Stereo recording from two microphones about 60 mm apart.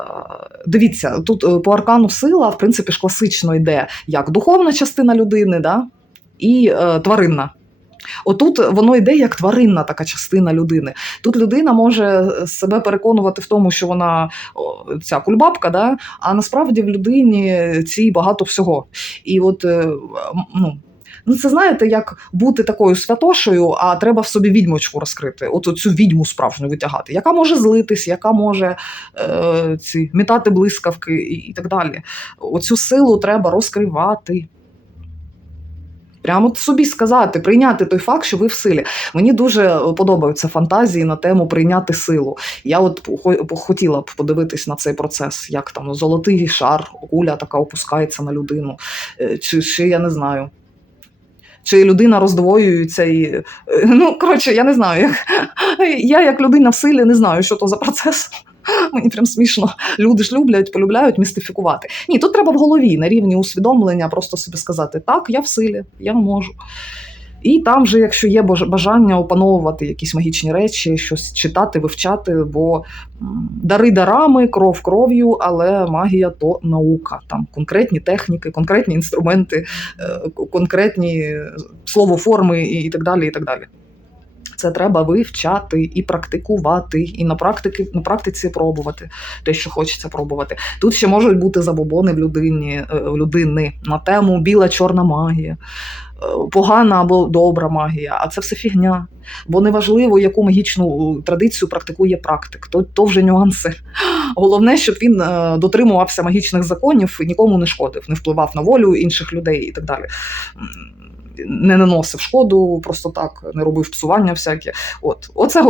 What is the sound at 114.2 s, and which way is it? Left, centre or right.
Speech, left.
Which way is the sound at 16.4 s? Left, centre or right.
Right.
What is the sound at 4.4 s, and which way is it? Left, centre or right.
Speech, left.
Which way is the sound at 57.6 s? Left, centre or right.
Left.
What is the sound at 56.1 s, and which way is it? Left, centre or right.
Speech, left.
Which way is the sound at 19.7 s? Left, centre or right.
Centre.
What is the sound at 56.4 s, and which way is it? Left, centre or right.
Speech, left.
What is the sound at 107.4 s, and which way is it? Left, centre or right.
Speech, left.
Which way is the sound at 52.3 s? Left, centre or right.
Left.